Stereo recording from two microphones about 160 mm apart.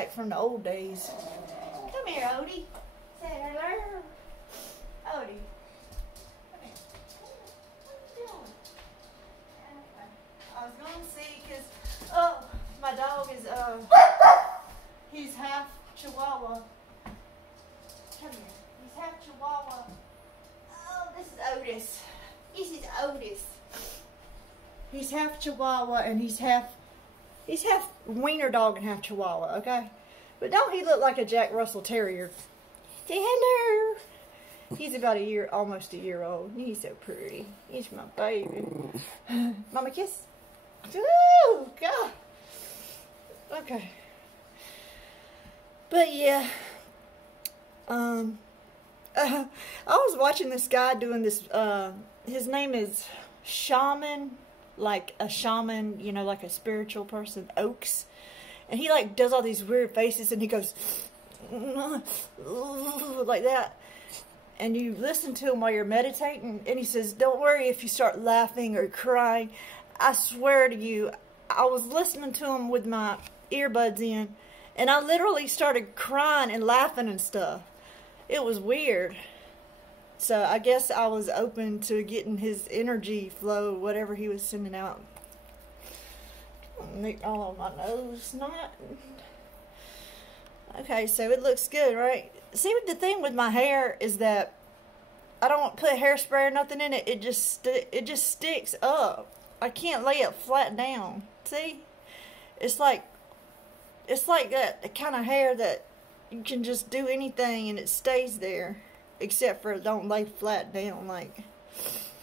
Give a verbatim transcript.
Back from the old days. Come here, Odie. Say hello. Odie. Come here. What are you doing? I was going to see, because, oh, my dog is, uh, he's half Chihuahua. Come here. He's half Chihuahua. Oh, this is Otis. This is Otis. He's half Chihuahua and he's half, he's half wiener dog and half Chihuahua, okay? But don't he look like a Jack Russell Terrier? Say hello. He's about a year, almost a year old. He's so pretty. He's my baby. Mama kiss. Oh, God. Okay. But yeah. Um, uh, I was watching this guy doing this, uh, his name is Shaman, like a shaman, you know, like a spiritual person, Oaks. And he like does all these weird faces and he goes like that. And you listen to him while you're meditating and he says, don't worry if you start laughing or crying. I swear to you, I was listening to him with my earbuds in and I literally started crying and laughing and stuff. It was weird. So I guess I was open to getting his energy flow, whatever he was sending out. Nick all on my nose, not. Okay, so it looks good, right? See, the thing with my hair is that I don't put hairspray or nothing in it. It just it just sticks up. I can't lay it flat down. See, it's like it's like that kind of hair that you can just do anything and it stays there. Except for don't lay flat down like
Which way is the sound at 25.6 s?
15° left (ahead or behind).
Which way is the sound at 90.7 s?
5° left (ahead or behind).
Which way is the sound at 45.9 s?
Centre (ahead or behind).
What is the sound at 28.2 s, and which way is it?
A child's voice, 10° left (ahead or behind).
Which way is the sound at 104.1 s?
5° left (ahead or behind).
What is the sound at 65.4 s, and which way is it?
A woman's voice, 10° left (ahead or behind).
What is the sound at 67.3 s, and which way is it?
A woman's voice, 5° left (ahead or behind).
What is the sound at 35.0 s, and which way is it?
Speech, 10° left (ahead or behind).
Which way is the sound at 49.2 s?
Centre (ahead or behind).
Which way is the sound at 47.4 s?
Centre (ahead or behind).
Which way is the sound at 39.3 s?
55° right (ahead or behind).